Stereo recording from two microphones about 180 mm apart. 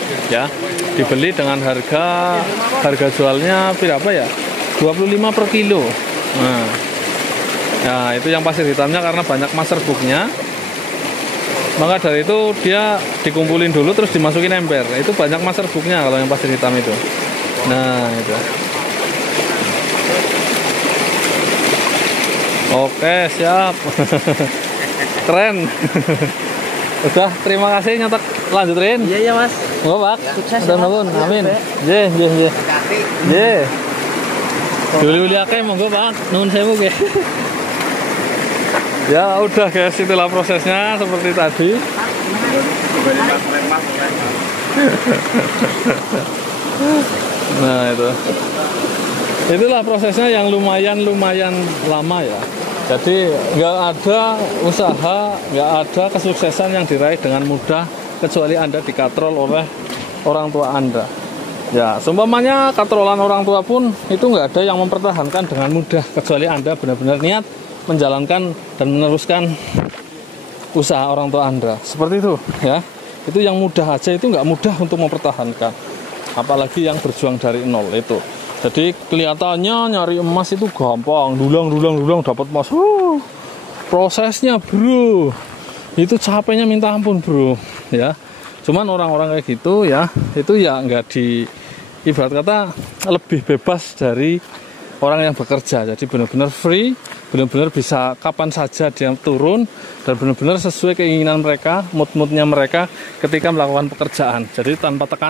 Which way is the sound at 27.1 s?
20° right (ahead or behind).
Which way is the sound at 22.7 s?
Centre (ahead or behind).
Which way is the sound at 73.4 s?
40° left (ahead or behind).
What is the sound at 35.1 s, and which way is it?
Speech, 40° right (ahead or behind).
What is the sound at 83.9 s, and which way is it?
Speech, 20° left (ahead or behind).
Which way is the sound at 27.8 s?
5° right (ahead or behind).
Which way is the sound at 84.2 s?
35° left (ahead or behind).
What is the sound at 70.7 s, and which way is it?
Speech, 40° left (ahead or behind).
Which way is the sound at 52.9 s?
20° left (ahead or behind).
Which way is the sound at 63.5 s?
25° left (ahead or behind).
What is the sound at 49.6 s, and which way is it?
Speech, 40° left (ahead or behind).